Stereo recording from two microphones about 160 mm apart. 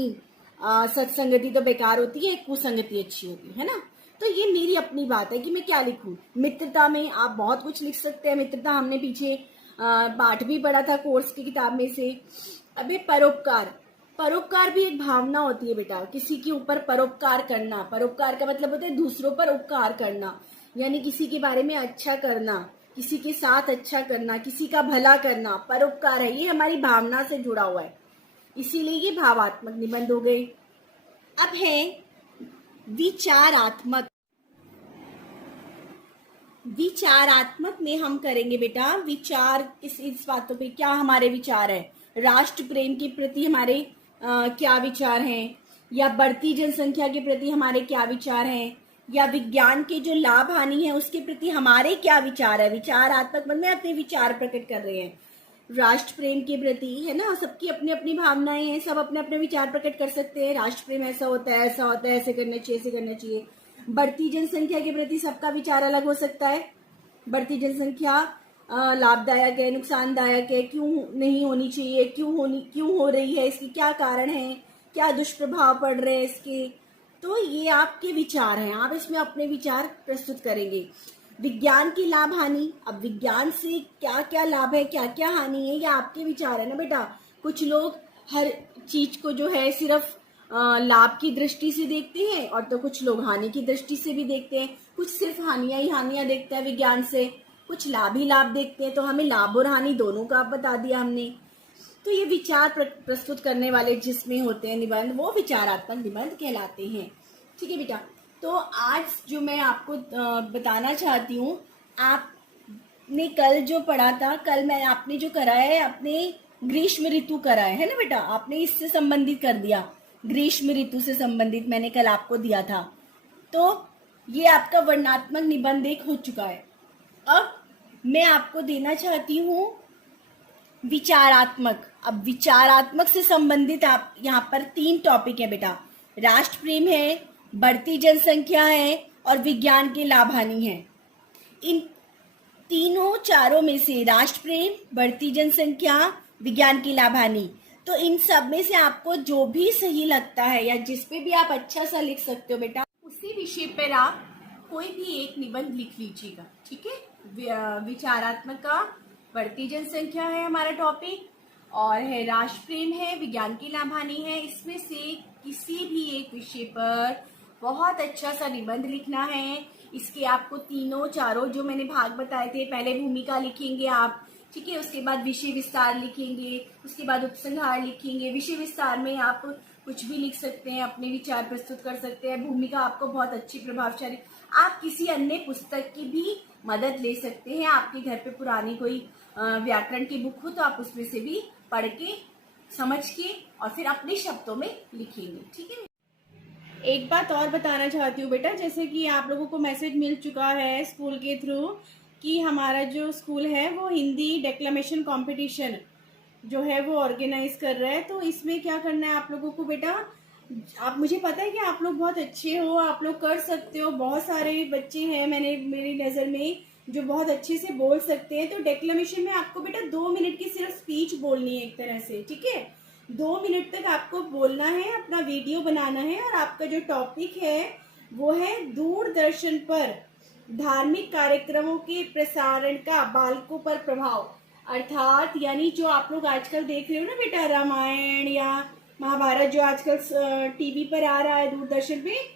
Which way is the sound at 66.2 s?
25° right (ahead or behind).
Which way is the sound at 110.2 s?
30° right (ahead or behind).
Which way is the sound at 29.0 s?
20° right (ahead or behind).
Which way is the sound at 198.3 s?
40° right (ahead or behind).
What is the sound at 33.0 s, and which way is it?
A woman's voice, 40° right (ahead or behind).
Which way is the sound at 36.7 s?
35° right (ahead or behind).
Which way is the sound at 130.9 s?
50° right (ahead or behind).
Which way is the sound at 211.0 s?
45° right (ahead or behind).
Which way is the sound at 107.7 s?
30° right (ahead or behind).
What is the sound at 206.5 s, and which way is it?
A woman's voice, 40° right (ahead or behind).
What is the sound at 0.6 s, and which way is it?
A woman's voice, 30° right (ahead or behind).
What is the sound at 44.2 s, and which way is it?
A woman's voice, 35° right (ahead or behind).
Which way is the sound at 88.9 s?
30° right (ahead or behind).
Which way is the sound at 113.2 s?
50° right (ahead or behind).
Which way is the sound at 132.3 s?
50° right (ahead or behind).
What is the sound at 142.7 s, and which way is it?
A woman's voice, 45° right (ahead or behind).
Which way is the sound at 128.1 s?
45° right (ahead or behind).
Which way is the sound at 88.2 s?
30° right (ahead or behind).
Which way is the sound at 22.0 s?
25° right (ahead or behind).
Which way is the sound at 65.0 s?
25° right (ahead or behind).